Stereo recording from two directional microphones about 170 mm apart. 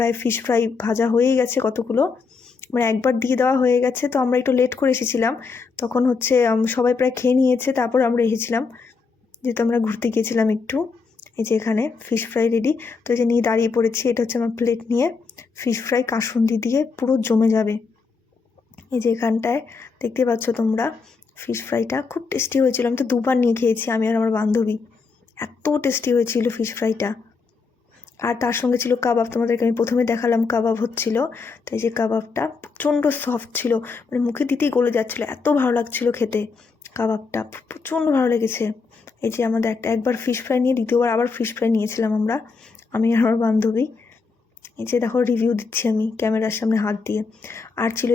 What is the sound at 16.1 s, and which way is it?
Speech, 15° left (ahead or behind).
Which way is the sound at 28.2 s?
15° left (ahead or behind).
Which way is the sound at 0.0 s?
15° left (ahead or behind).